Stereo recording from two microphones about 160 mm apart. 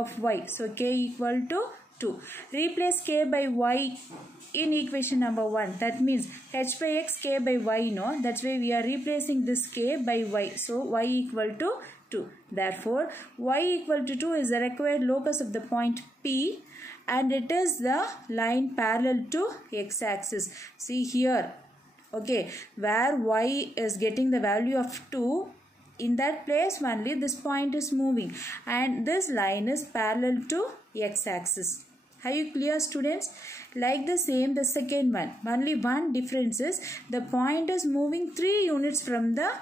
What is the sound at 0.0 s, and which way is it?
A woman's voice, 15° left (ahead or behind).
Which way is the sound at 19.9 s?
20° left (ahead or behind).